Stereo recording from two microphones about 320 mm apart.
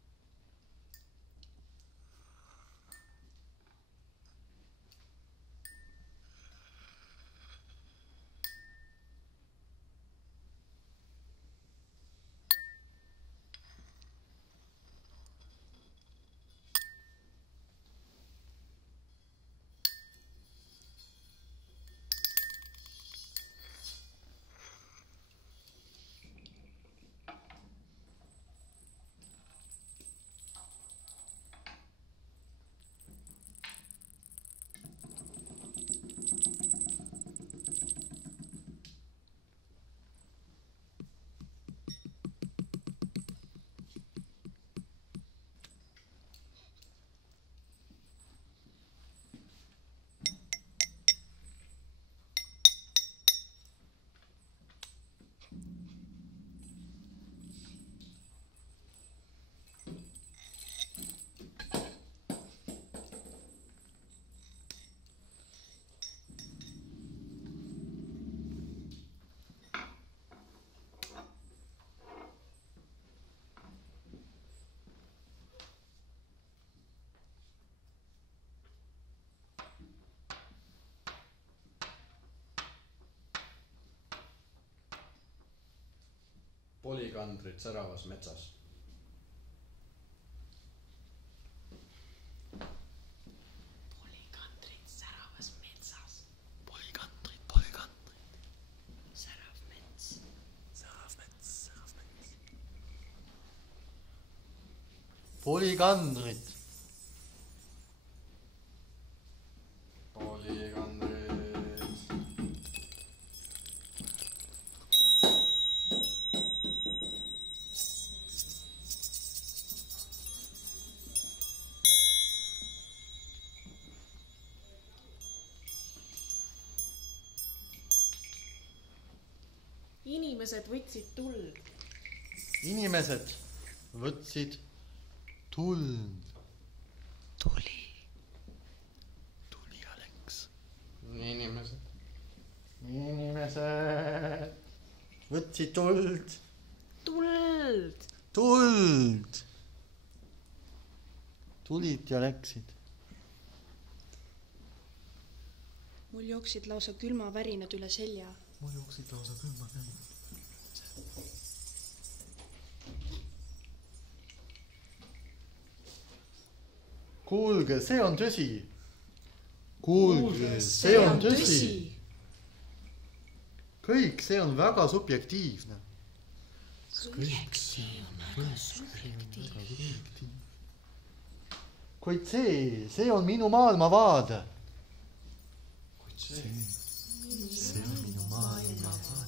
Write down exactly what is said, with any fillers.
Polikantrit säravas metsas. Polikantrit säravas metsas. Polikantrit, polikantrit. Särav mets. Särav mets, särav mets. Polikantrit. Inimesed võtsid tuld. Inimesed võtsid tuld. Tuli. Tuli Alex. Inimesed. Inimesed võtsid tuld. Tuld. Tuld. Tulid ja läksid. Mul jooksid lausa külmavärinad üle selja. Mul jooksid lausa külmavärinad. Kuulge, see on tõsi. Kuulge, see on tõsi. Kõik see on väga subjektiivne. Kõik see on väga subjektiivne. Kuid see, see on minu maailmavaade. Kuid see, see on minu maailmavaade.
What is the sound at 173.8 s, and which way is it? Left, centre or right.
Speech, left.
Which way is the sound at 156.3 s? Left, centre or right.
Right.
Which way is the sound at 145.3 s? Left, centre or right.
Right.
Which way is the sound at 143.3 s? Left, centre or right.
Centre.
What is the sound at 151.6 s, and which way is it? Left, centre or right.
Speech, centre.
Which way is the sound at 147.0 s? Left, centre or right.
Left.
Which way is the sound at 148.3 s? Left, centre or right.
Right.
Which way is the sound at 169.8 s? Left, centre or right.
Centre.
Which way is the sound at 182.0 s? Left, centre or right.
Centre.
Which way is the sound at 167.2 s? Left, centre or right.
Centre.